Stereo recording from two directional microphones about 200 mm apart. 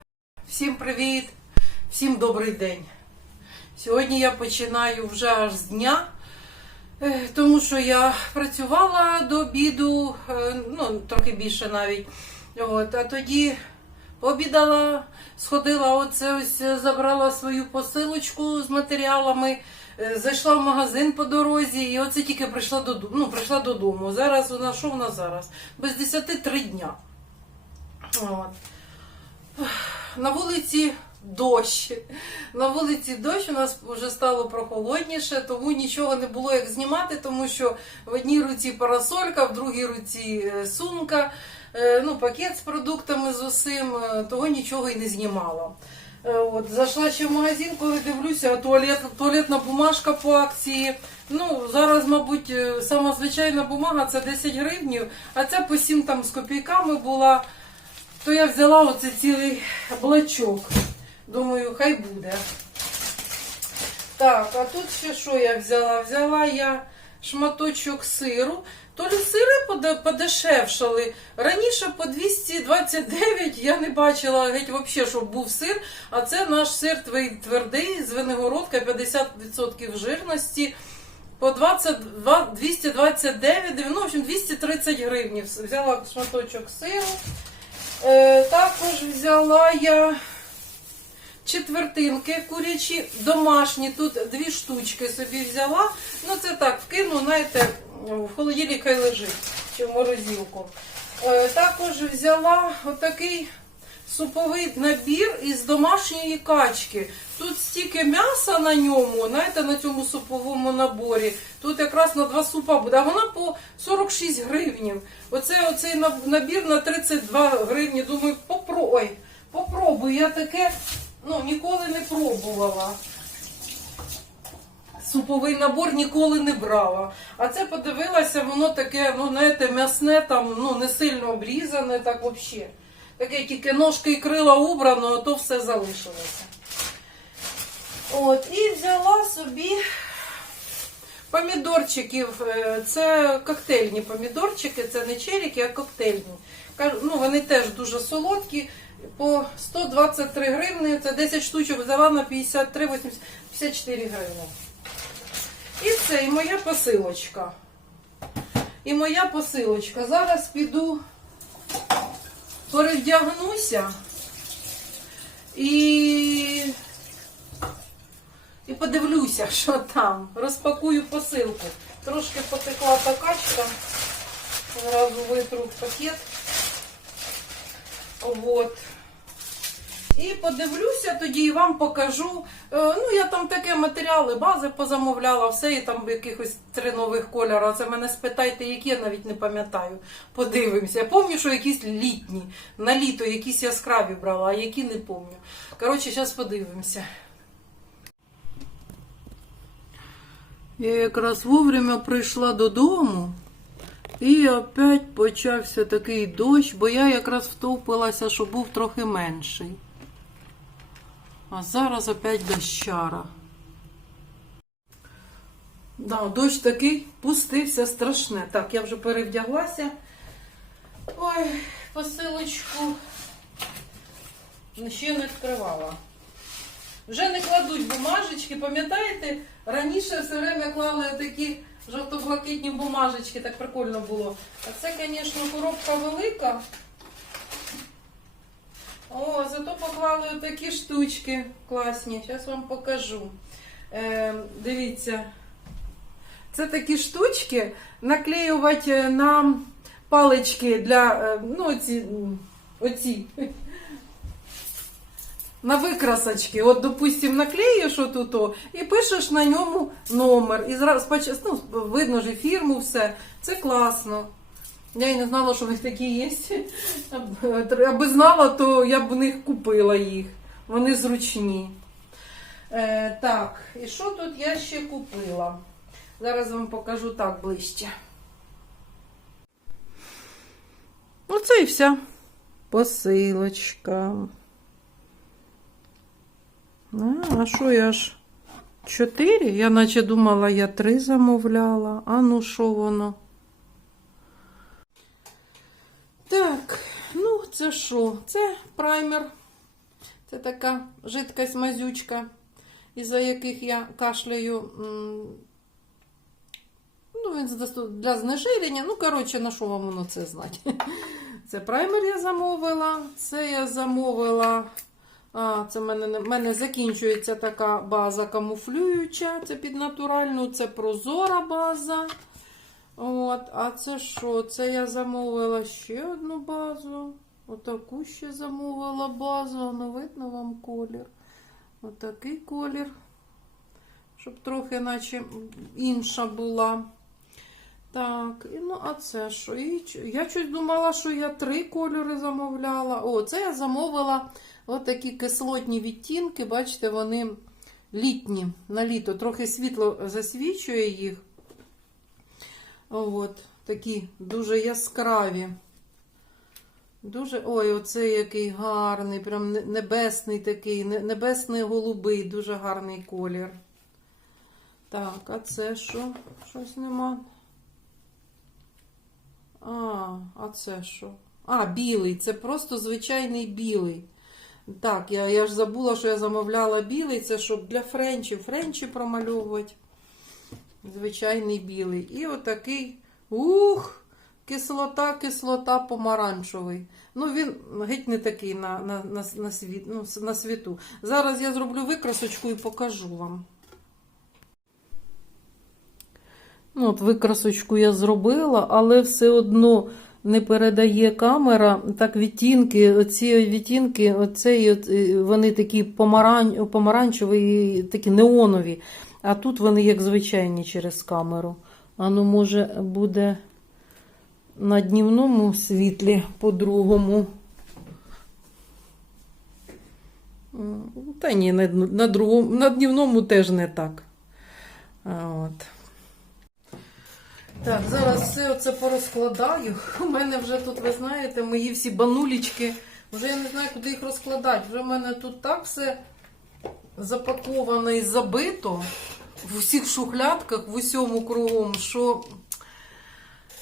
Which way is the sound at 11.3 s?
5° right (ahead or behind).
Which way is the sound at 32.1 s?
Centre (ahead or behind).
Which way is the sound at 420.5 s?
Centre (ahead or behind).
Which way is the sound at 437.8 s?
10° left (ahead or behind).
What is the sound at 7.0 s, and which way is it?
Speech, 5° right (ahead or behind).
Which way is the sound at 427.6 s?
15° left (ahead or behind).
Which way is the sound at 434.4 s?
20° left (ahead or behind).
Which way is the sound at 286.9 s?
15° right (ahead or behind).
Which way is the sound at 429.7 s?
15° left (ahead or behind).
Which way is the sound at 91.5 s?
Centre (ahead or behind).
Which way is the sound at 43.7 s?
Centre (ahead or behind).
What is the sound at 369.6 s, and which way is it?
Speech, 25° left (ahead or behind).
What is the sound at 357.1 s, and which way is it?
Speech, 20° left (ahead or behind).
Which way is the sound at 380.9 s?
20° left (ahead or behind).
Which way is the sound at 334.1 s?
10° left (ahead or behind).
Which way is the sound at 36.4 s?
Centre (ahead or behind).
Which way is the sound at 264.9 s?
5° right (ahead or behind).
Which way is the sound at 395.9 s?
5° left (ahead or behind).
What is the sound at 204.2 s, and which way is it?
Speech, 10° left (ahead or behind).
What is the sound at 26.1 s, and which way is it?
Speech, 5° right (ahead or behind).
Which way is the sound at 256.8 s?
10° right (ahead or behind).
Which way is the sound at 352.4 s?
25° left (ahead or behind).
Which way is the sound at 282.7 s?
15° right (ahead or behind).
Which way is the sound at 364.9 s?
25° left (ahead or behind).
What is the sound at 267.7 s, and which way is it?
Speech, 10° right (ahead or behind).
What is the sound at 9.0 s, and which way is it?
Speech, 5° right (ahead or behind).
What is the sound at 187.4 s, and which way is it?
A woman's voice, 10° right (ahead or behind).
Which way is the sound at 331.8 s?
10° left (ahead or behind).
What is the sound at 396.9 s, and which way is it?
Speech, 5° left (ahead or behind).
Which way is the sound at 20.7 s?
5° right (ahead or behind).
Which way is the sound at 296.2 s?
20° left (ahead or behind).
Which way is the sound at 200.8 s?
5° left (ahead or behind).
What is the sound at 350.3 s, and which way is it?
Speech, 15° left (ahead or behind).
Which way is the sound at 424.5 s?
Centre (ahead or behind).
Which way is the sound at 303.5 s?
25° left (ahead or behind).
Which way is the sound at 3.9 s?
5° right (ahead or behind).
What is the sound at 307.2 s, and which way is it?
A woman's voice, 25° left (ahead or behind).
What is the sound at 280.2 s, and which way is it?
Drawer open or close, centre (ahead or behind).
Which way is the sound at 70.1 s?
Centre (ahead or behind).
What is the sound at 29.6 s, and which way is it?
Speech, centre (ahead or behind).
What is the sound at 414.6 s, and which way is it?
Speech, 10° left (ahead or behind).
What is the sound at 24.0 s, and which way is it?
Speech, 5° right (ahead or behind).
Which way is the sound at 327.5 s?
20° left (ahead or behind).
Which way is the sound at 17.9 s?
5° right (ahead or behind).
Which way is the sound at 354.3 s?
15° left (ahead or behind).